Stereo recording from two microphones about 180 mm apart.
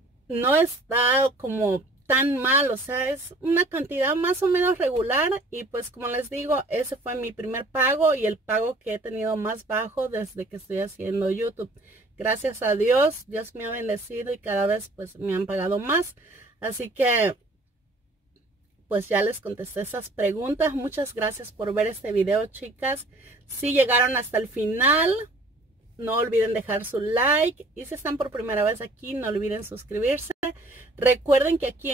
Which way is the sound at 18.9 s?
10° right (ahead or behind).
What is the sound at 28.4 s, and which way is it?
Speech, 10° right (ahead or behind).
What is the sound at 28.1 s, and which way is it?
Speech, 30° right (ahead or behind).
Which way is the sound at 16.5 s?
10° right (ahead or behind).